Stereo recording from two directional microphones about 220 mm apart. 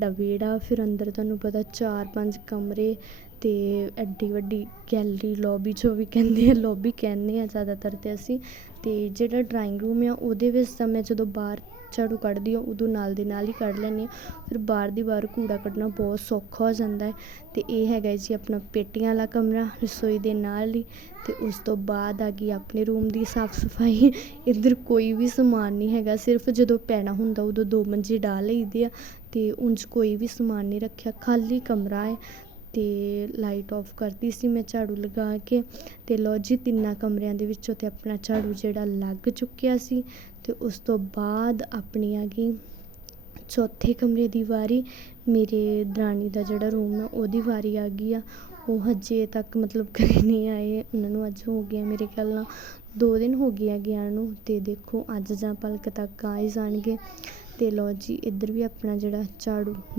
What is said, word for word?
ਦਾ ਵਿਹੜਾ, ਫਿਰ ਅੰਦਰ ਤੁਹਾਨੂੰ ਪਤਾ ਚਾਰ ਪੰਜ ਕਮਰੇ ਅਤੇ ਐਡੀ ਵੱਡੀ ਗੈਲਰੀ, ਲੌਬੀ ਜੋ ਵੀ ਕਹਿੰਦੇ ਆ, ਲੌਬੀ ਕਹਿੰਦੇ ਹਾਂ ਜ਼ਿਆਦਾਤਰ ਤਾਂ ਅਸੀਂ। ਅਤੇ ਜਿਹੜਾ ਡਰਾਇੰਗ ਰੂਮ ਆ ਉਹਦੇ ਵਿੱਚ ਤਾਂ ਮੈਂ ਜਦੋਂ ਬਾਹਰ ਝਾੜੂ ਕੱਢਦੀ ਹਾਂ ਉਦੋਂ ਨਾਲ ਦੀ ਨਾਲ ਹੀ ਕੱਢ ਲੈਂਦੀ ਹਾਂ, ਫਿਰ ਬਾਹਰ ਦੀ ਬਾਹਰ ਕੂੜਾ ਕੱਢਣਾ ਬਹੁਤ ਸੌਖਾ ਹੋ ਜਾਂਦਾ ਹੈ। ਅਤੇ ਇਹ ਹੈਗਾ ਜੀ ਆਪਣਾ ਪੇਟੀਆਂ ਵਾਲਾ ਕਮਰਾ ਰਸੋਈ ਦੇ ਨਾਲ ਹੀ। ਅਤੇ ਉਸ ਤੋਂ ਬਾਅਦ ਆ ਗਈ ਆਪਣੇ ਰੂਮ ਦੀ ਸਾਫ਼ ਸਫਾਈ। ਇੱਧਰ ਕੋਈ ਵੀ ਸਮਾਨ ਨਹੀਂ ਹੈਗਾ, ਸਿਰਫ ਜਦੋਂ ਪੈਣਾ ਹੁੰਦਾ ਉਦੋਂ ਦੋ ਮੰਜੇ ਡਾਹ ਲਈਦੇ ਆ, ਅਤੇ ਉਂਝ ਕੋਈ ਵੀ ਸਮਾਨ ਨਹੀਂ ਰੱਖਿਆ, ਖਾਲੀ ਕਮਰਾ ਹੈ। ਅਤੇ ਲਾਈਟ ਔਫ ਕਰਤੀ ਸੀ ਮੈਂ ਝਾੜੂ ਲਗਾ ਕੇ। ਅਤੇ ਲਓ ਜੀ ਤਿੰਨਾਂ ਕਮਰਿਆਂ ਦੇ ਵਿੱਚੋਂ ਤਾਂ ਆਪਣਾ ਝਾੜੂ ਜਿਹੜਾ ਲੱਗ ਚੁੱਕਿਆ ਸੀ। ਅਤੇ ਉਸ ਤੋਂ ਬਾਅਦ ਆਪਣੀ ਆ ਗਈ ਚੌਥੇ ਕਮਰੇ ਦੀ ਵਾਰੀ। ਮੇਰੇ ਦਰਾਣੀ ਦਾ ਜਿਹੜਾ ਰੂਮ ਆ ਉਹਦੀ ਵਾਰੀ ਆ ਗਈ ਆ। ਉਹ ਹਜੇ ਤੱਕ ਮਤਲਬ ਘਰੇ ਨਹੀਂ ਆਏ, ਉਹਨਾਂ ਨੂੰ ਅੱਜ ਹੋ ਗਿਆ ਮੇਰੇ ਖਿਆਲ ਨਾਲ ਦੋ ਦਿਨ ਹੋ ਗਏ ਆ ਗਿਆ ਨੂੰ। ਅਤੇ ਦੇਖੋ ਅੱਜ ਜਾਂ ਪਲਕ ਤੱਕ ਆ ਹੀ ਜਾਣਗੇ। ਅਤੇ ਲਓ ਜੀ ਇੱਧਰ ਵੀ ਆਪਣਾ ਜਿਹੜਾ ਝਾੜੂ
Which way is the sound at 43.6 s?
40° right (ahead or behind).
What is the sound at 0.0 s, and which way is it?
A child's voice, 40° right (ahead or behind).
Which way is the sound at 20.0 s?
40° right (ahead or behind).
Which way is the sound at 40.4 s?
40° right (ahead or behind).